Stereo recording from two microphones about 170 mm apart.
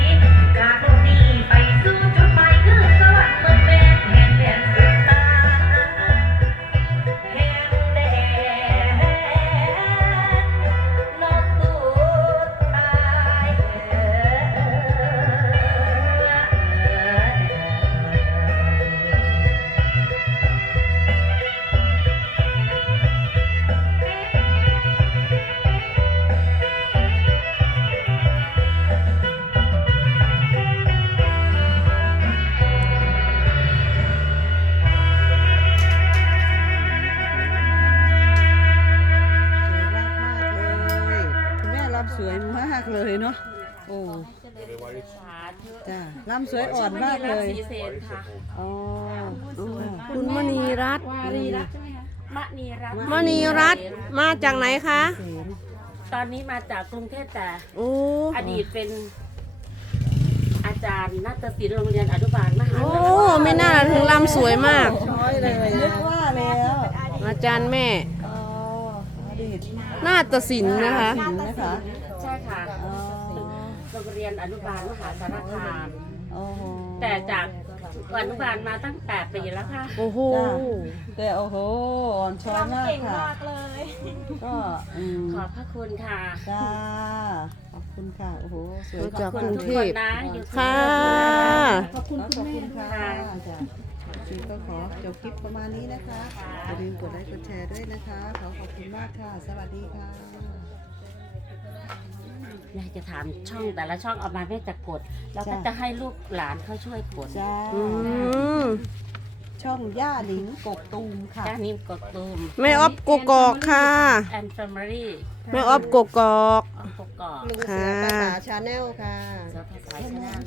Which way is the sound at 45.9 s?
65° left (ahead or behind).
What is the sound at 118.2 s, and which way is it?
A woman's voice, 55° right (ahead or behind).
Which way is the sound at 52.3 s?
5° left (ahead or behind).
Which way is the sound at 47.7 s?
5° right (ahead or behind).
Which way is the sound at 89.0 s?
5° left (ahead or behind).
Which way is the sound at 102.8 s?
Centre (ahead or behind).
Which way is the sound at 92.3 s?
25° left (ahead or behind).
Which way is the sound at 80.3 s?
35° left (ahead or behind).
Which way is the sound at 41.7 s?
60° left (ahead or behind).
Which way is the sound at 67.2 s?
Centre (ahead or behind).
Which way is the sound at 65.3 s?
65° left (ahead or behind).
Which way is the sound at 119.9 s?
5° right (ahead or behind).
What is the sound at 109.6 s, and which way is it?
A woman's voice, 35° left (ahead or behind).